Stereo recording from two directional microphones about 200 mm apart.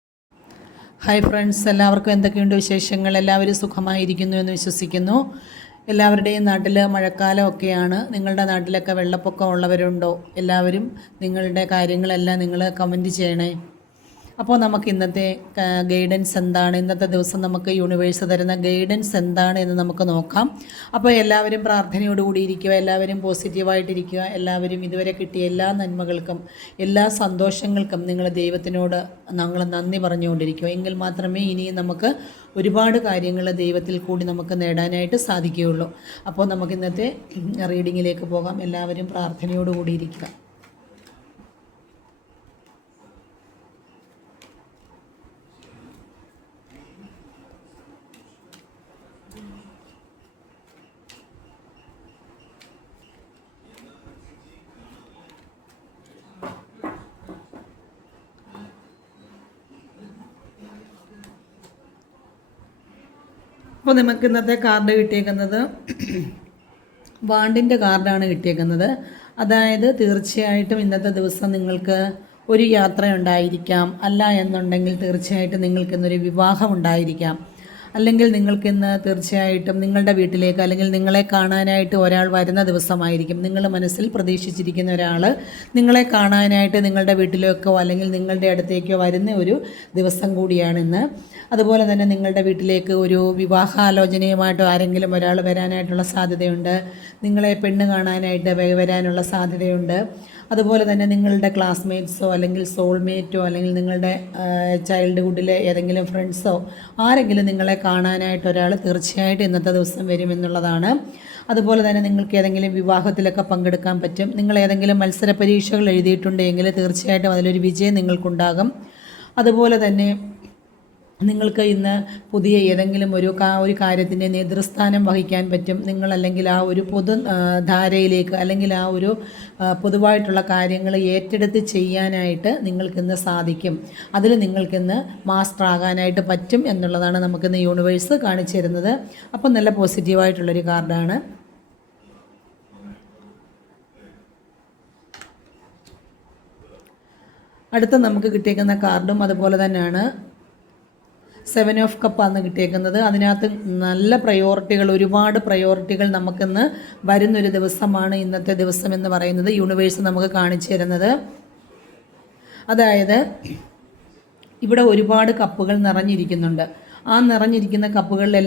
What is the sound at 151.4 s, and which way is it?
A woman's voice, 40° left (ahead or behind).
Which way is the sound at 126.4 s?
40° left (ahead or behind).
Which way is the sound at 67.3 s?
45° left (ahead or behind).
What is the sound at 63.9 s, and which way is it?
Speech, 55° left (ahead or behind).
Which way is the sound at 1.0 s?
40° left (ahead or behind).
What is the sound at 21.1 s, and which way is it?
Speech, 40° left (ahead or behind).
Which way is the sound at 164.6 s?
40° left (ahead or behind).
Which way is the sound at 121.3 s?
40° left (ahead or behind).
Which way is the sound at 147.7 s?
45° left (ahead or behind).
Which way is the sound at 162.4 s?
45° left (ahead or behind).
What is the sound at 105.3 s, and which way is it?
Speech, 40° left (ahead or behind).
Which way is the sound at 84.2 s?
40° left (ahead or behind).